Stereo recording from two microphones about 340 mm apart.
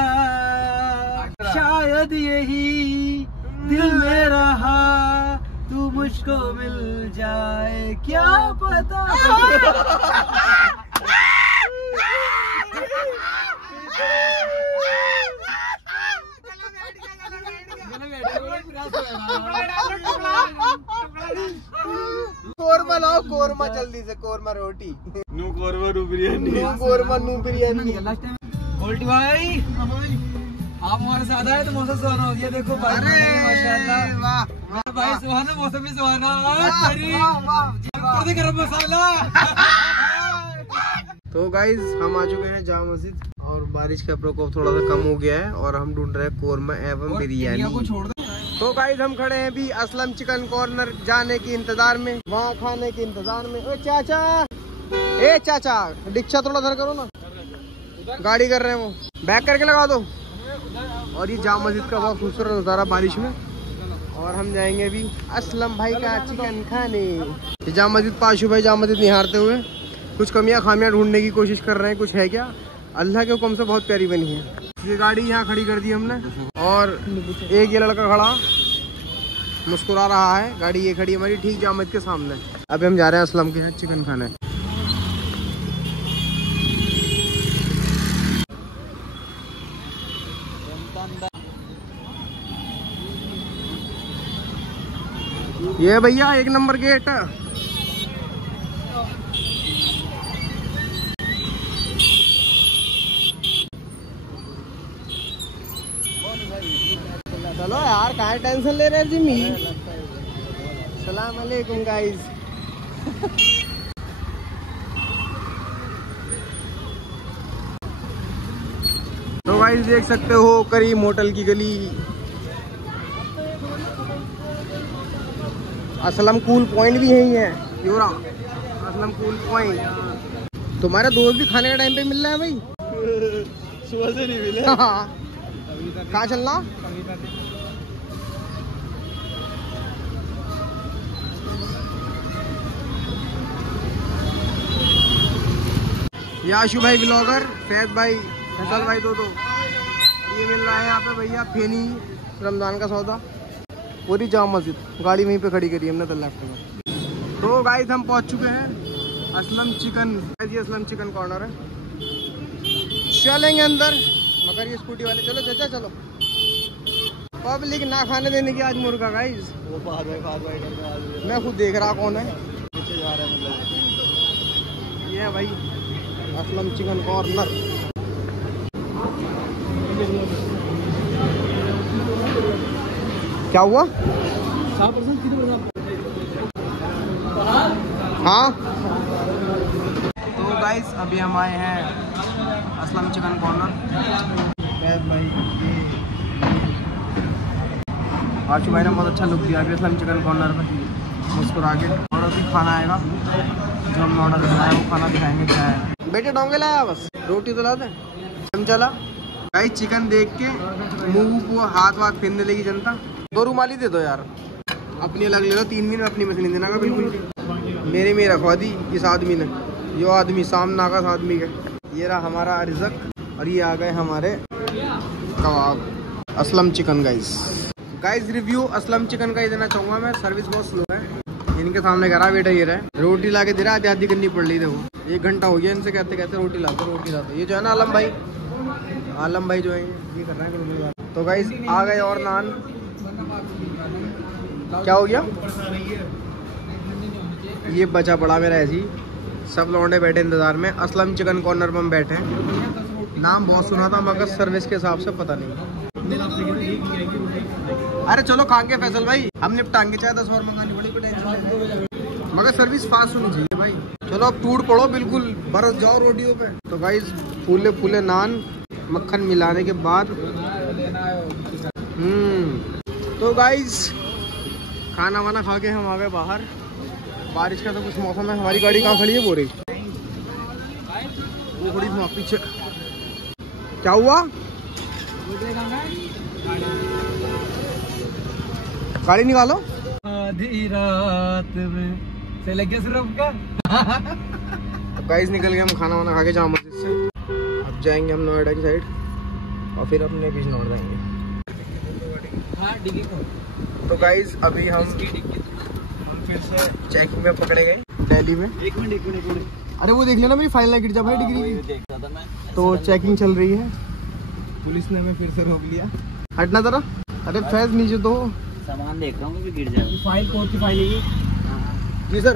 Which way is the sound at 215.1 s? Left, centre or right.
Centre.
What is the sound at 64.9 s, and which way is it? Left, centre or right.
Speech, centre.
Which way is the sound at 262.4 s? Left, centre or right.
Centre.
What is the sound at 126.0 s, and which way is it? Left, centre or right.
Speech, centre.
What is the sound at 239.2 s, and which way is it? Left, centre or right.
Speech, centre.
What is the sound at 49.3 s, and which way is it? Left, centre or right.
Speech, centre.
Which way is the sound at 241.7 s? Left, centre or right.
Centre.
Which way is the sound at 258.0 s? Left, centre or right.
Centre.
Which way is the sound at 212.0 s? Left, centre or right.
Centre.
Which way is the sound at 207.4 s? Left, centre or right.
Centre.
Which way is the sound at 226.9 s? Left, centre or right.
Centre.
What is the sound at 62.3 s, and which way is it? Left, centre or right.
Speech, centre.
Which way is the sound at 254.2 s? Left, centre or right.
Centre.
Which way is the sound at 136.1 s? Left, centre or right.
Centre.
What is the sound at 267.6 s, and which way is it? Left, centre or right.
Speech, centre.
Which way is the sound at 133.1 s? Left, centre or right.
Left.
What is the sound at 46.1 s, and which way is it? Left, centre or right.
Speech, right.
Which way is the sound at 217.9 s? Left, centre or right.
Centre.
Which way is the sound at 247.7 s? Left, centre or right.
Centre.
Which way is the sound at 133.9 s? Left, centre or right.
Left.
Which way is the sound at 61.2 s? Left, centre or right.
Centre.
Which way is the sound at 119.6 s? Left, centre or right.
Centre.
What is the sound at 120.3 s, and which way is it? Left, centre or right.
Speech, centre.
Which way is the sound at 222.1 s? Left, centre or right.
Centre.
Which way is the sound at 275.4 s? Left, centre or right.
Right.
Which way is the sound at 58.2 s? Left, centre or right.
Centre.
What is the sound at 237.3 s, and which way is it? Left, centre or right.
Speech, centre.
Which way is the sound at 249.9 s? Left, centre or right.
Centre.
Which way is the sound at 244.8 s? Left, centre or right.
Centre.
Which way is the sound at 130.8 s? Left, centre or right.
Centre.